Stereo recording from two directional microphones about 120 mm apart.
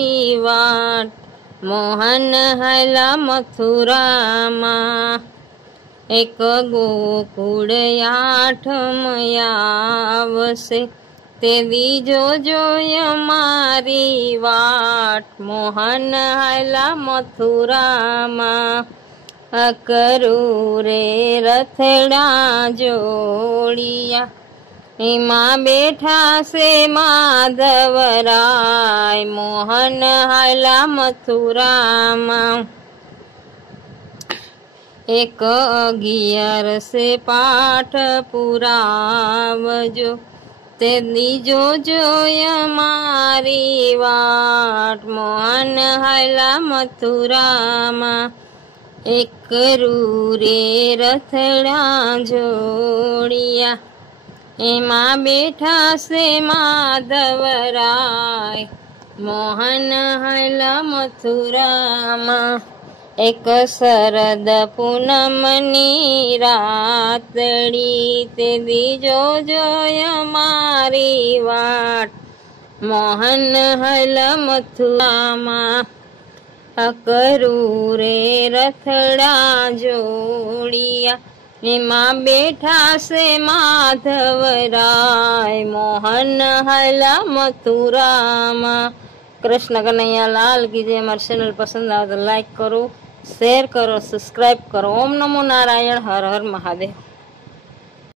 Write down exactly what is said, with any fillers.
वाट मोहन हला मथुरा मां एक गोकुळ आठमया आवशे तेवी जोजो मारी वाट मोहन हला मथुरा मां अकरूरे रथड़ा जोड़िया एमा बैठा से माधवराय मोहन हला मथुरा मां एक अगियार से पाठ पुरावजो ते दीजो जो मारी वाट मोहन हला मथुरा मां एक रूरे रथड़ा जोड़िया एमा बैठा से माधवराय मोहन हला मथुरा मां एक शरद पूनमनी रातड़ी ते दीजो जोय मारी वाट मोहन हला मथुरा मां अकरूरे रथड़ा जोड़िया एमा बैठा से माधवराय मोहन हला मथुरा मां। कृष्ण कन्हैया लाल की जय। हमारे चैनल पसंद आए तो लाइक करो, शेयर करो, सब्सक्राइब करो। ओम नमो नारायण, हर हर महादेव।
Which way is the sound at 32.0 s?
20° right (ahead or behind).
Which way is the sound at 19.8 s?
15° right (ahead or behind).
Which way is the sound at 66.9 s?
5° right (ahead or behind).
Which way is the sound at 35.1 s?
40° right (ahead or behind).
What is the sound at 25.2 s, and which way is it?
Music, 20° right (ahead or behind).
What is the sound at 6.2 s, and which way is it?
Mantra, 5° right (ahead or behind).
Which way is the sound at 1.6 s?
20° right (ahead or behind).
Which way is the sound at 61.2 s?
35° right (ahead or behind).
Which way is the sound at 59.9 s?
30° right (ahead or behind).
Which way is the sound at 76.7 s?
15° right (ahead or behind).